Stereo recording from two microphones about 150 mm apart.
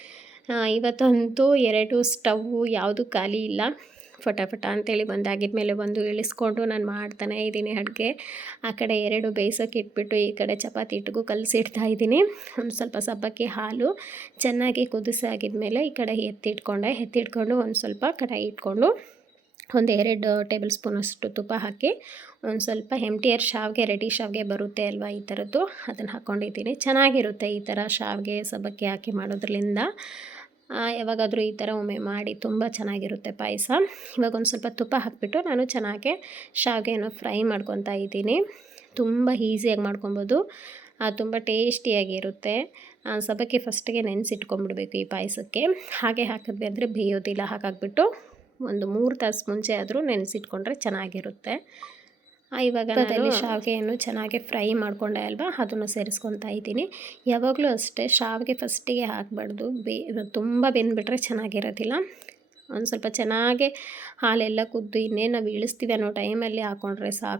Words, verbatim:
ಇವತ್ತಂತೂ ಎರಡು ಸ್ಟವ್ವು ಯಾವುದು ಖಾಲಿ ಇಲ್ಲ. ಫಟಾಫಟ ಅಂತೇಳಿ ಬಂದಾಗಿದ್ಮೇಲೆ ಬಂದು ಇಳಿಸ್ಕೊಂಡು ನಾನು ಮಾಡ್ತಾನೆ ಇದ್ದೀನಿ ಅಡುಗೆ. ಆ ಕಡೆ ಎರಡು ಬೇಯಿಸೋಕೆ ಇಟ್ಬಿಟ್ಟು ಈ ಕಡೆ ಚಪಾತಿ ಇಟ್ಟಿಗೂ ಕಲಸಿಡ್ತಾ ಇದ್ದೀನಿ. ಒಂದು ಸ್ವಲ್ಪ ಸಬ್ಬಕ್ಕಿ ಹಾಲು ಚೆನ್ನಾಗಿ ಕುದಿಸಾಗಿದ್ಮೇಲೆ ಈ ಕಡೆ ಎತ್ತಿಟ್ಕೊಂಡೆ. ಎತ್ತಿಟ್ಕೊಂಡು ಒಂದು ಸ್ವಲ್ಪ ಕಡಾಯಿ ಇಟ್ಕೊಂಡು ಒಂದು ಎರಡು ಟೇಬಲ್ ಸ್ಪೂನಷ್ಟು ತುಪ್ಪ ಹಾಕಿ ಒಂದು ಸ್ವಲ್ಪ ಎಮ್ಟಿಯರ್ ಶಾವಿಗೆ, ರೆಡಿ ಶಾವಿಗೆ ಬರುತ್ತೆ ಅಲ್ವಾ ಈ ಥರದ್ದು, ಅದನ್ನು ಹಾಕ್ಕೊಂಡಿದ್ದೀನಿ. ಚೆನ್ನಾಗಿರುತ್ತೆ ಈ ಥರ ಶಾವಿಗೆ ಸಬ್ಬಕ್ಕಿ ಹಾಕಿ ಮಾಡೋದ್ರಿಂದ. ಯಾವಾಗಾದರೂ ಈ ಥರ ಒಮ್ಮೆ ಮಾಡಿ ತುಂಬ ಚೆನ್ನಾಗಿರುತ್ತೆ ಪಾಯಸ. ಇವಾಗ ಒಂದು ಸ್ವಲ್ಪ ತುಪ್ಪ ಹಾಕಿಬಿಟ್ಟು ನಾನು ಚೆನ್ನಾಗಿ ಶಾವಿಗೆಯನ್ನು ಫ್ರೈ ಮಾಡ್ಕೊತಾ ಇದ್ದೀನಿ. ತುಂಬ ಈಸಿಯಾಗಿ ಮಾಡ್ಕೊಬೋದು, ತುಂಬ ಟೇಸ್ಟಿಯಾಗಿರುತ್ತೆ. ಸಬ್ಬಕ್ಕಿ ಫಸ್ಟಿಗೆ ನೆನೆಸಿಟ್ಕೊಂಡ್ಬಿಡ್ಬೇಕು ಈ ಪಾಯಸಕ್ಕೆ. ಹಾಗೆ ಹಾಕಿದ್ವಿ ಅಂದರೆ ಬೇಯೋದಿಲ್ಲ. ಹಾಗಾಗ್ಬಿಟ್ಟು ಒಂದು ಮೂರು ತಾಸು ಮುಂಚೆ ಆದರೂ ನೆನೆಸಿಟ್ಕೊಂಡ್ರೆ ಚೆನ್ನಾಗಿರುತ್ತೆ. ಇವಾಗ ನಾನು ಶಾವಿಗೆಯನ್ನು ಚೆನ್ನಾಗಿ ಫ್ರೈ ಮಾಡ್ಕೊಂಡೆ ಅಲ್ವಾ, ಅದನ್ನು ಸೇರಿಸ್ಕೊತಾ ಇದ್ದೀನಿ. ಯಾವಾಗಲೂ ಅಷ್ಟೇ ಶಾವಿಗೆ ಫಸ್ಟಿಗೆ ಹಾಕಬಾರ್ದು, ಬೇ ತುಂಬ ಬೆಂದುಬಿಟ್ರೆ ಚೆನ್ನಾಗಿರೋದಿಲ್ಲ. ಒಂದು ಸ್ವಲ್ಪ ಚೆನ್ನಾಗಿ ಹಾಲೆಲ್ಲ ಕುದ್ದು ಇನ್ನೇನು ನಾವು ಇಳಿಸ್ತೀವಿ ಅನ್ನೋ ಟೈಮಲ್ಲಿ ಹಾಕ್ಕೊಂಡ್ರೆ ಸಾಕು.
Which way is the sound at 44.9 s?
10° right (ahead or behind).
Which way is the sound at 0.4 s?
5° right (ahead or behind).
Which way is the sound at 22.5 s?
10° right (ahead or behind).